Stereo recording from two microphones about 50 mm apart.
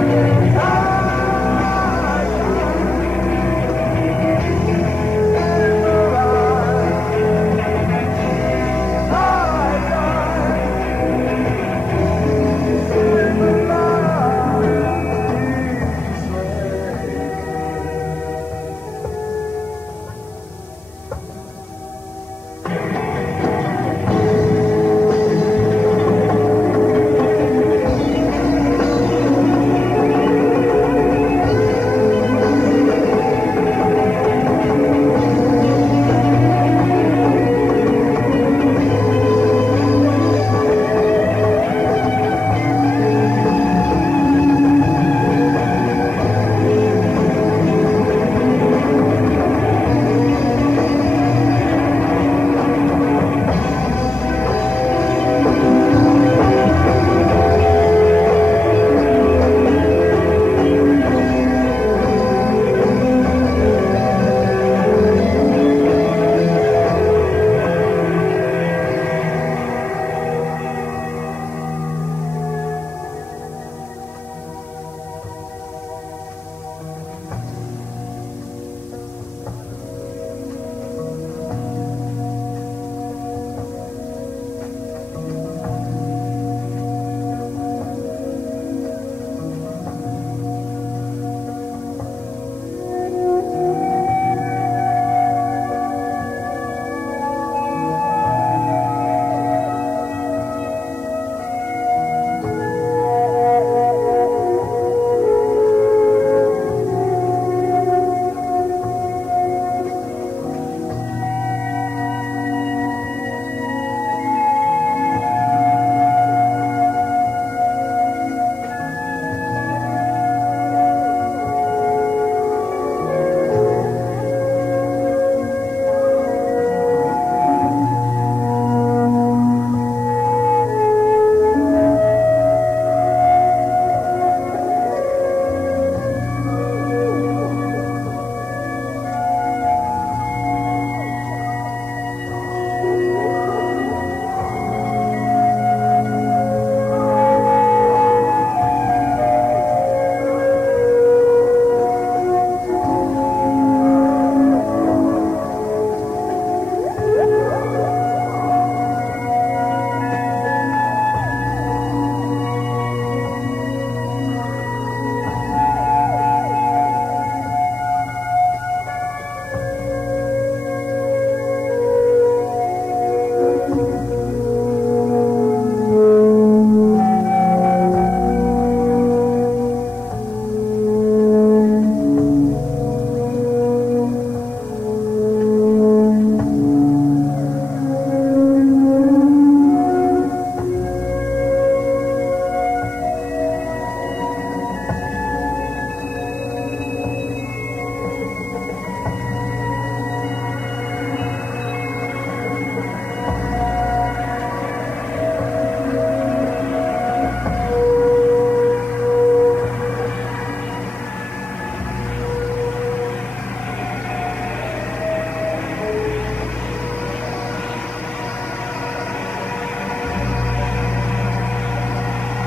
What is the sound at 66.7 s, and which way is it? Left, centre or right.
Music, left.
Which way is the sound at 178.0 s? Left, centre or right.
Left.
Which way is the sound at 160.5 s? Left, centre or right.
Left.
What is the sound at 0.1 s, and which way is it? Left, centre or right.
Music, left.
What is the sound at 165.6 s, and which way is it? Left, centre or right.
Music, left.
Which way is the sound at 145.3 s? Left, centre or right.
Left.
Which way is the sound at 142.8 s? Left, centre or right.
Left.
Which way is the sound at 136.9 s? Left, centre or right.
Left.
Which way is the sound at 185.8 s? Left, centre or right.
Left.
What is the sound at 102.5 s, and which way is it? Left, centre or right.
Music, left.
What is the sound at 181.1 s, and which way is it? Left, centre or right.
Music, left.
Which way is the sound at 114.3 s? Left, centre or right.
Left.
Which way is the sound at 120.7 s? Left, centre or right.
Left.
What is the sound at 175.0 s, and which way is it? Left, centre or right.
Music, left.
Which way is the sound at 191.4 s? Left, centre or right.
Left.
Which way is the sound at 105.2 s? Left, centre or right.
Left.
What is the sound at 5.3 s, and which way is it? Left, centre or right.
Music, left.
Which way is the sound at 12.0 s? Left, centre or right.
Left.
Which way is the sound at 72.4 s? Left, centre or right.
Left.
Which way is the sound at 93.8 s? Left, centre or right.
Left.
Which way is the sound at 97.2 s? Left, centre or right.
Left.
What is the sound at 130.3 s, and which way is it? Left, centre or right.
Music, left.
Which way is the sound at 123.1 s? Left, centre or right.
Left.